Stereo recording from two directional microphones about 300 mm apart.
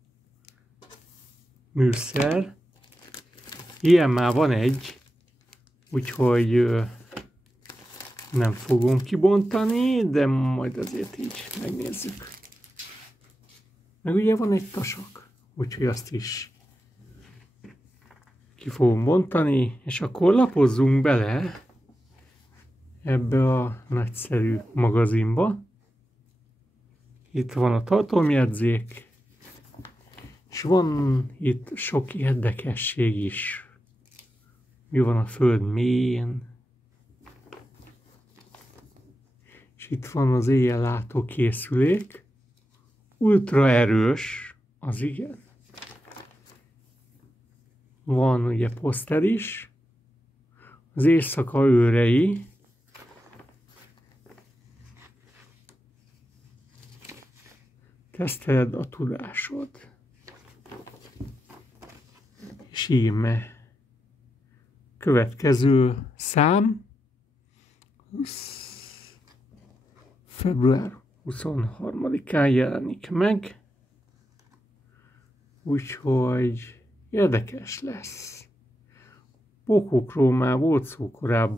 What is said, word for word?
műszer. Ilyen már van egy, úgyhogy nem fogom kibontani, de majd azért így megnézzük. Meg ugye van egy tasak, úgyhogy azt is ki fogom bontani, és akkor lapozzunk bele ebbe a nagyszerű magazinba. Itt van a tartalomjegyzék, és van itt sok érdekesség is. Mi van a föld mélyén. És itt van az éjjellátó készülék. Ultra erős, az igen. Van ugye poszter is. Az éjszaka őrei. Teszteled a tudásod. És íme. Következő szám. február huszonharmadikán jelenik meg. Úgyhogy érdekes lesz. Pókokról már volt szó korábban.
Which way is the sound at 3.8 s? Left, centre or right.
Centre.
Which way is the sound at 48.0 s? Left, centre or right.
Centre.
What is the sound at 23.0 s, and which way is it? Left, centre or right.
Speech, centre.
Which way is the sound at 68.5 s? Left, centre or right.
Left.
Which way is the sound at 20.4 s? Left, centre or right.
Centre.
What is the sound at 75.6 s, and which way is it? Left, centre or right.
Speech, centre.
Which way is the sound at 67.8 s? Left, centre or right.
Left.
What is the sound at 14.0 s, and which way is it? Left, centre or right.
Speech, centre.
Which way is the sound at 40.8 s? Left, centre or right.
Centre.